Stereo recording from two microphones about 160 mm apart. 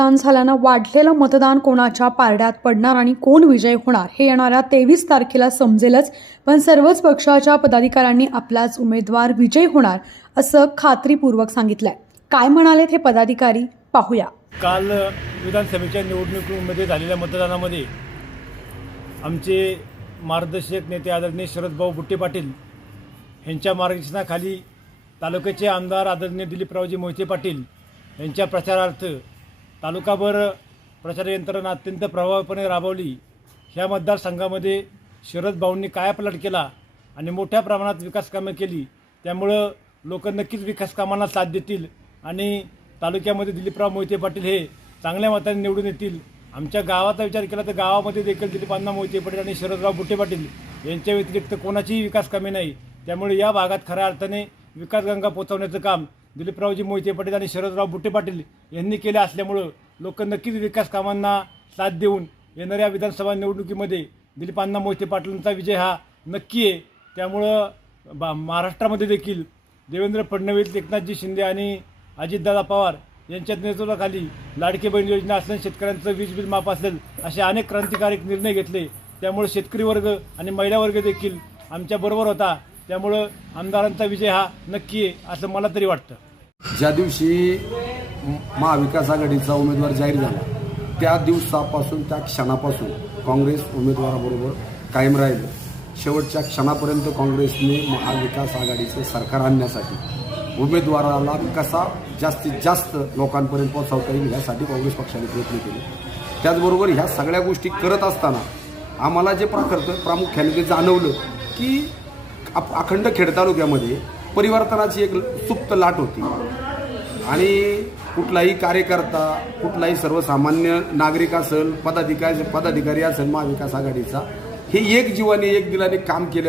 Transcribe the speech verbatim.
मतदान झाल्यानं वाढलेलं मतदान कोणाच्या पारड्यात पडणार आणि कोण विजय होणार हे येणाऱ्या तेवीस तारखेला समजेलच। पण सर्वच पक्षाच्या पदाधिकाऱ्यांनी आपलाच उमेदवार विजय होणार असं खात्रीपूर्वक सांगितलंय। काय म्हणाले हे पदाधिकारी पाहूया। काल विधानसभेच्या निवडणुकीमध्ये झालेल्या मतदानामध्ये आमचे मार्गदर्शक नेते आदरणीय शरदभाऊ बुट्टे पाटील यांच्या मार्गदर्शनाखाली तालुक्याचे आमदार आदरणीय दिलीपरावजी मोहिते पाटील यांच्या प्रचारार्थ तालुकाभर प्रचार यंत्रणा अत्यंत प्रभावीपणे राबवली। ह्या मतदारसंघामध्ये शरदभाऊंनी कायापालट केला आणि मोठ्या प्रमाणात विकास कामे केली। त्यामुळं लोक नक्कीच विकास कामांना साथ देतील आणि तालुक्यामध्ये दिलीपराव मोहिते पाटील हे चांगल्या मताने निवडून येतील। आमच्या गावाचा विचार केला तर गावामध्ये देखील दिलीपांना मोहिते पाटील आणि शरदराव बुट्टे पाटील यांच्या व्यतिरिक्त कोणाचीही विकास कामे नाही। त्यामुळे या भागात खऱ्या अर्थाने विकास गंगा पोचवण्याचं काम दिलीपरावजी मोहिते पाटील आणि शरदराव बुट्टे पाटील यांनी केले असल्यामुळं लोक नक्कीच विकास कामांना साथ देऊन येणाऱ्या विधानसभा निवडणुकीमध्ये दिलीपांना मोहिते पाटलांचा विजय हा नक्की आहे। त्यामुळं महाराष्ट्रामध्ये देखील देवेंद्र फडणवीस, एकनाथजी शिंदे आणि अजितदादा पवार यांच्या नेतृत्वाखाली लाडकी बहीण योजना असेल, शेतकऱ्यांचं वीज बिल माफ असेल, असे अनेक क्रांतिकारी निर्णय घेतले। त्यामुळे शेतकरी वर्ग आणि महिला वर्ग देखील आमच्याबरोबर होता। त्यामुळं आमदारांचा विजय हा नक्की आहे असं मला तरी वाटतं। ज्या दिवशी महाविकास आघाडीचा उमेदवार जाहीर झाला त्या दिवसापासून त्या क्षणापासून काँग्रेस उमेदवाराबरोबर कायम राहिलं। शेवटच्या क्षणापर्यंत काँग्रेसने महाविकास आघाडीचं सरकार आणण्यासाठी उमेदवाराला कसा जास्तीत जास्त लोकांपर्यंत पोहोचवता येईल यासाठी काँग्रेस पक्षाने प्रयत्न केले। त्याचबरोबर ह्या सगळ्या गोष्टी करत असताना आम्हाला जे प्रामुख्याने ते जाणवलं की अखंड खेड तालुक्यामध्ये परिवर्तनाची एक सुप्त लाट होती आणि कुठलाही कार्यकर्ता, कुठलाही सर्वसामान्य नागरिक असेल, पदाधिकारी पदाधिकारी असेल महाविकास आघाडीचा हे एक जीवाने एक दिलाने काम केले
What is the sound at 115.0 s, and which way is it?
A man's voice, centre (ahead or behind).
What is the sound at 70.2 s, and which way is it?
A man's voice, 5° left (ahead or behind).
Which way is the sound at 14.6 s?
10° left (ahead or behind).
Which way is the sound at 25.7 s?
Centre (ahead or behind).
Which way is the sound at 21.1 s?
5° left (ahead or behind).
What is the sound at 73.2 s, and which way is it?
Speech, 40° left (ahead or behind).